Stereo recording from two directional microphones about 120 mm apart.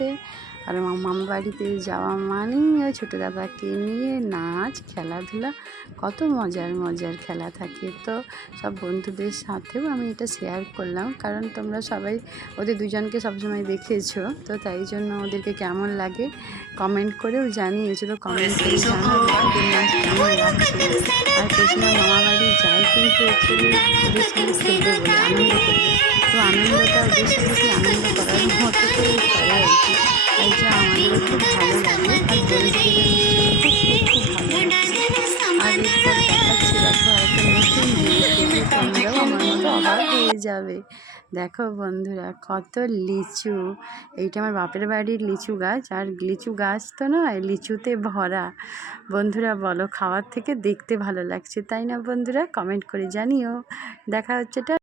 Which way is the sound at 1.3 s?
30° right (ahead or behind).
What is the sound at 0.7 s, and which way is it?
Speech, 20° right (ahead or behind).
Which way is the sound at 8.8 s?
35° right (ahead or behind).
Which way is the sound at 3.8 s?
15° right (ahead or behind).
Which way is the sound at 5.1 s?
40° right (ahead or behind).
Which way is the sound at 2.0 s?
15° right (ahead or behind).